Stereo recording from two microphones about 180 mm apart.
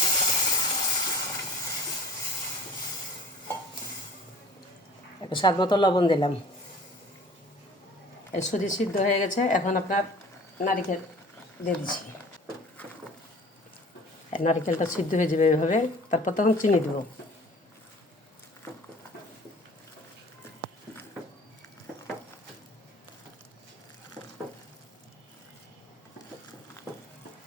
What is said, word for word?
একটু স্বাদ মতো লবণ দিলাম। এই সুজি সিদ্ধ হয়ে গেছে, এখন আপনার নারকেল দিয়ে দিচ্ছি। নারকেলটা সিদ্ধ হয়ে যাবে এইভাবে, তারপর তখন চিনি দেব।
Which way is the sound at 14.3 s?
40° left (ahead or behind).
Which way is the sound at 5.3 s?
25° left (ahead or behind).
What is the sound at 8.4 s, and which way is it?
A woman's voice, 45° left (ahead or behind).